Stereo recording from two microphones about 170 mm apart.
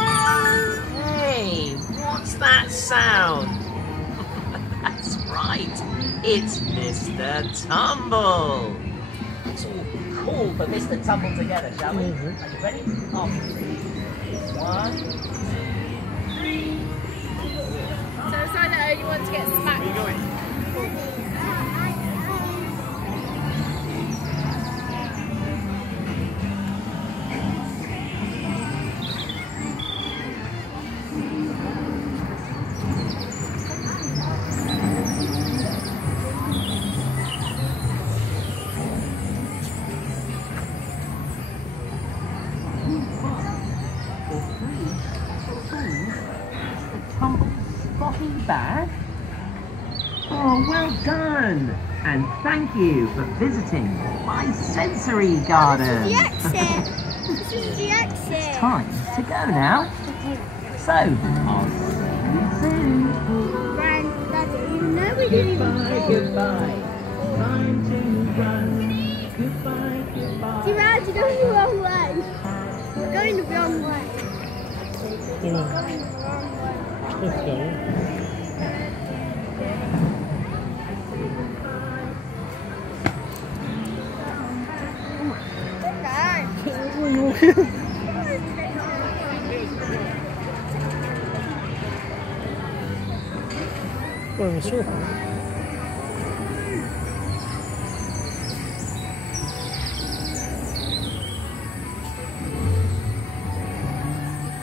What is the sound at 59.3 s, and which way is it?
Speech, 10° right (ahead or behind).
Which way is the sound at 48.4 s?
15° right (ahead or behind).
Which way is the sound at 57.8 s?
50° right (ahead or behind).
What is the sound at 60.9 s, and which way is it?
Speech, centre (ahead or behind).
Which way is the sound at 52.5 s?
5° right (ahead or behind).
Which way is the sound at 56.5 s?
45° right (ahead or behind).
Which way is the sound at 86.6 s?
10° right (ahead or behind).